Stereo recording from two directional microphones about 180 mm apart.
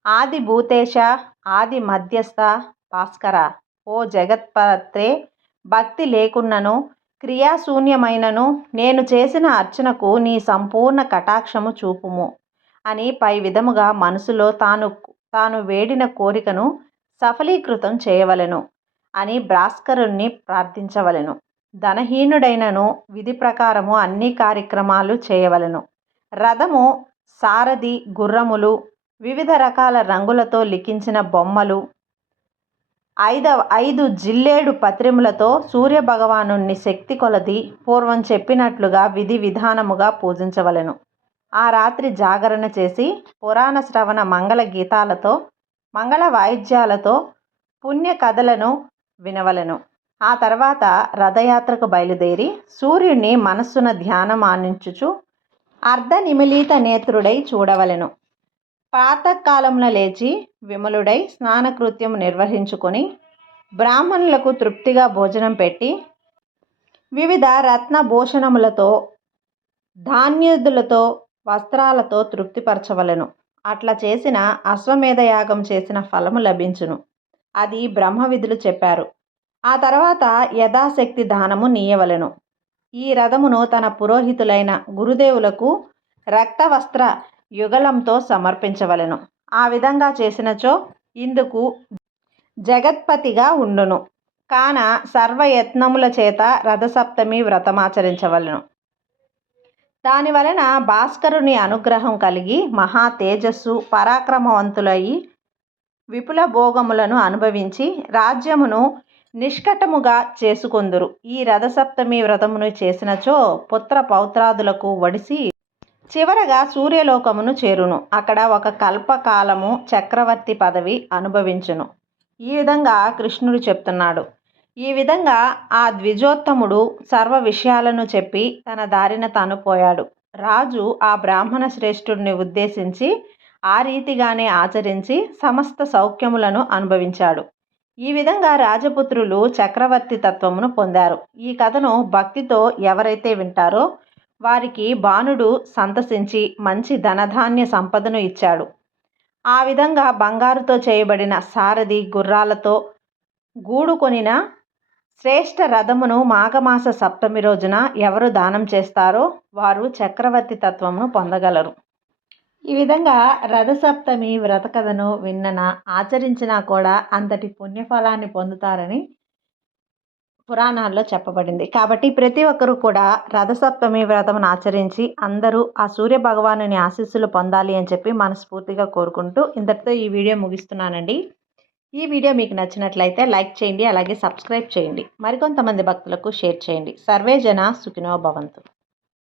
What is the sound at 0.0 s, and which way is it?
A woman's voice, 10° right (ahead or behind).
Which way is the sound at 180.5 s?
35° right (ahead or behind).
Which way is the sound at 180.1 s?
50° right (ahead or behind).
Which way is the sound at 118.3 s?
15° right (ahead or behind).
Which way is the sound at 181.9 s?
20° right (ahead or behind).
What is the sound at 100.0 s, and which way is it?
A woman's voice, 20° right (ahead or behind).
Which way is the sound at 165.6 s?
25° right (ahead or behind).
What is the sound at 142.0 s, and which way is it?
Speech, 15° right (ahead or behind).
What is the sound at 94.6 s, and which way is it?
A woman's voice, 15° right (ahead or behind).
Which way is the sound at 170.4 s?
25° right (ahead or behind).